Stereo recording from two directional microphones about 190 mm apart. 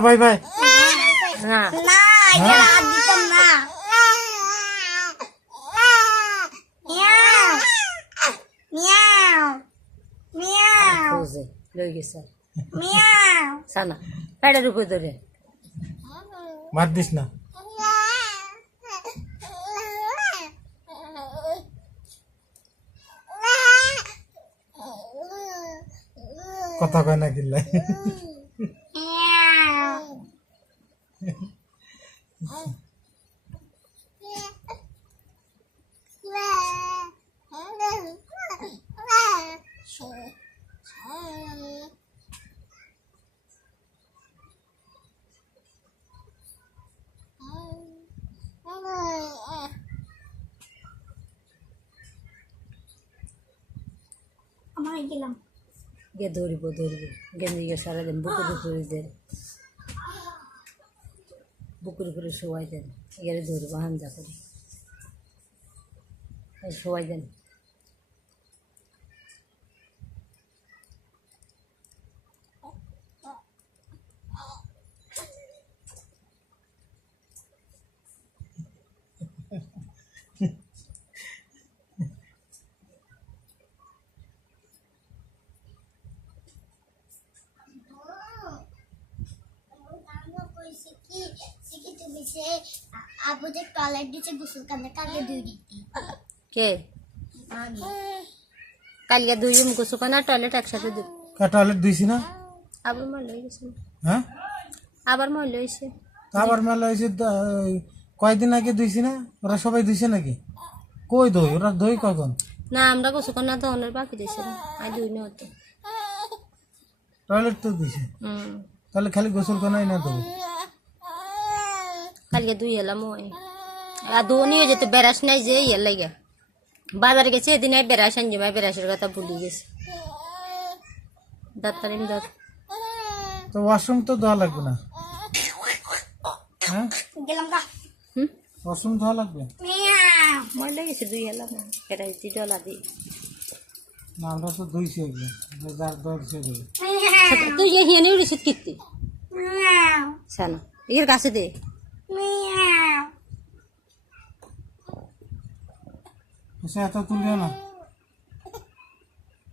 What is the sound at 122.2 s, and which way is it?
A woman's voice, 20° right (ahead or behind).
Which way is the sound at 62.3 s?
15° right (ahead or behind).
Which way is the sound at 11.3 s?
15° right (ahead or behind).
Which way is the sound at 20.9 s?
Centre (ahead or behind).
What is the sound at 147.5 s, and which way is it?
Speech, 25° right (ahead or behind).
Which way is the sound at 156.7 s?
5° right (ahead or behind).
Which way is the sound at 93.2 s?
25° right (ahead or behind).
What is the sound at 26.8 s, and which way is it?
Speech, 10° left (ahead or behind).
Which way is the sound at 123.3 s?
5° right (ahead or behind).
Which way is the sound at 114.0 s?
20° right (ahead or behind).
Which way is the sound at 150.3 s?
15° right (ahead or behind).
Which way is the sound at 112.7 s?
20° right (ahead or behind).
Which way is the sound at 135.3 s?
30° right (ahead or behind).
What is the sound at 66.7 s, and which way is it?
A child's voice, 15° right (ahead or behind).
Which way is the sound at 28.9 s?
20° right (ahead or behind).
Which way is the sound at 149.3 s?
45° right (ahead or behind).